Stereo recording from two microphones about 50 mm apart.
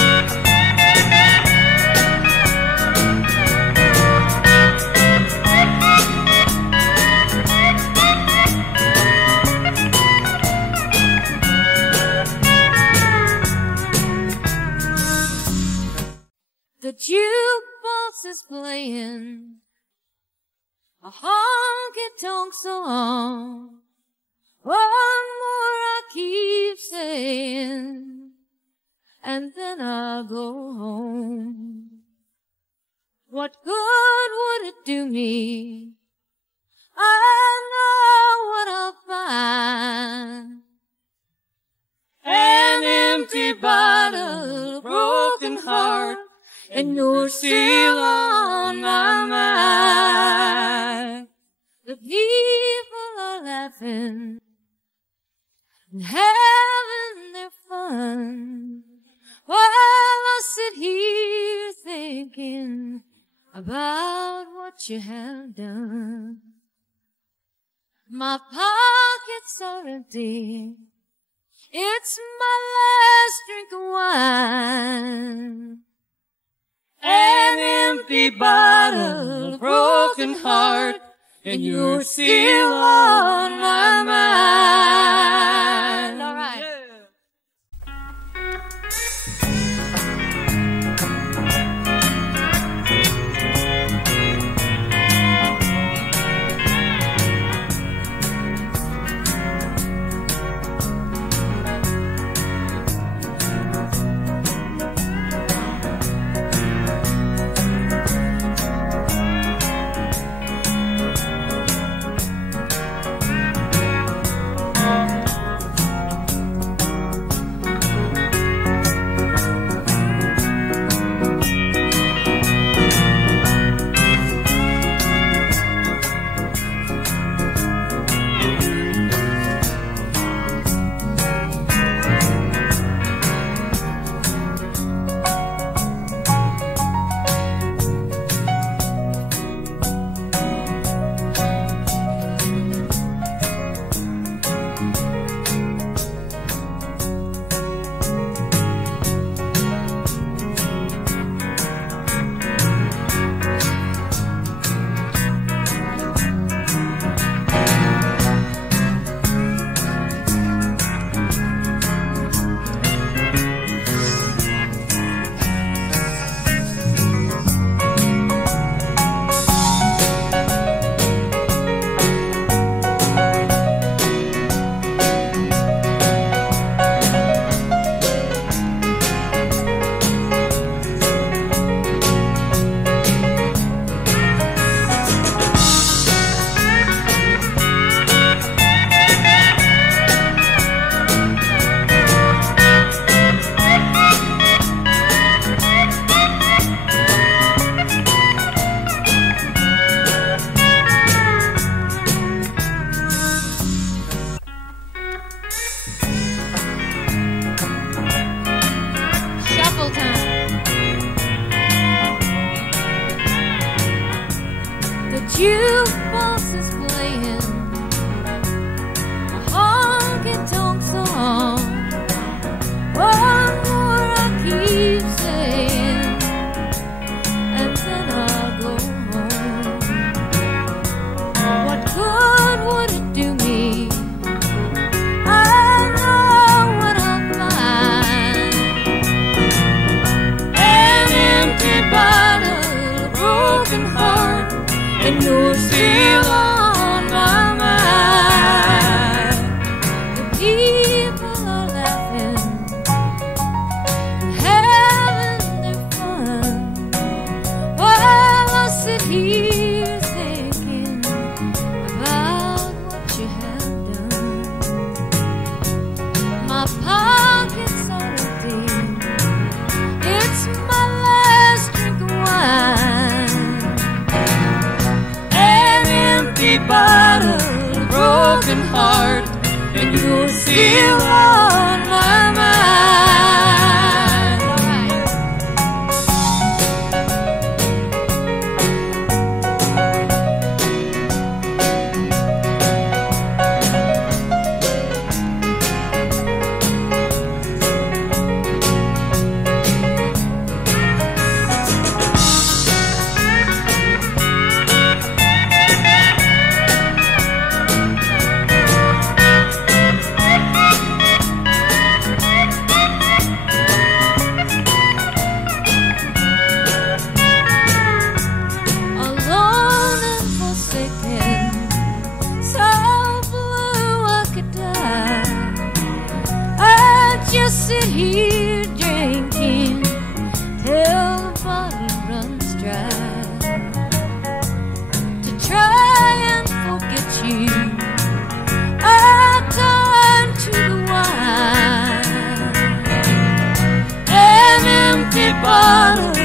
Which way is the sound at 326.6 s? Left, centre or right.
Left.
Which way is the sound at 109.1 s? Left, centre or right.
Left.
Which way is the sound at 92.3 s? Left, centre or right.
Left.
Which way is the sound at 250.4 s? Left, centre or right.
Left.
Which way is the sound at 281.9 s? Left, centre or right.
Left.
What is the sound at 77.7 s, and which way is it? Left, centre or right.
Music, left.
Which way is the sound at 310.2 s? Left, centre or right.
Left.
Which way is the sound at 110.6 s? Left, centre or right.
Left.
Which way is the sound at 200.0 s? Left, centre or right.
Left.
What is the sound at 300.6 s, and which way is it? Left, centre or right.
Music, left.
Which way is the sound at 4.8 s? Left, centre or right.
Left.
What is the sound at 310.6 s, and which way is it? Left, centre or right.
Music, left.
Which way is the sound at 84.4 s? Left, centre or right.
Left.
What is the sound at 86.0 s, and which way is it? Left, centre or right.
A capella, left.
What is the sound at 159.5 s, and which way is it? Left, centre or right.
Music, left.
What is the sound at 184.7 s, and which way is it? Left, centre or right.
Music, left.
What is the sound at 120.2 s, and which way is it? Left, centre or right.
Music, left.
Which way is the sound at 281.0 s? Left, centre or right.
Left.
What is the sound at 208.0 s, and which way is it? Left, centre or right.
Music, left.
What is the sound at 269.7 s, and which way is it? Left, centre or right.
Music, left.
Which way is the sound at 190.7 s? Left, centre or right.
Left.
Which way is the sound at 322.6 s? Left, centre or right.
Left.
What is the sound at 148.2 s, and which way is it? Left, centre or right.
Music, left.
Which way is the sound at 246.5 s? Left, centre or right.
Left.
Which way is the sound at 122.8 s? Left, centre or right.
Left.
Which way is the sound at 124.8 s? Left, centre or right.
Left.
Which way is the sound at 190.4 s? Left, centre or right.
Centre.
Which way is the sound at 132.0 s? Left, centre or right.
Left.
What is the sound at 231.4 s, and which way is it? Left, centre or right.
Music, left.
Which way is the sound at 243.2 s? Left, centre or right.
Left.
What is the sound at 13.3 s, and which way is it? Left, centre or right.
Music, left.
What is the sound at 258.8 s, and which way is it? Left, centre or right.
Music, left.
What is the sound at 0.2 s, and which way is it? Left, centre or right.
Music, left.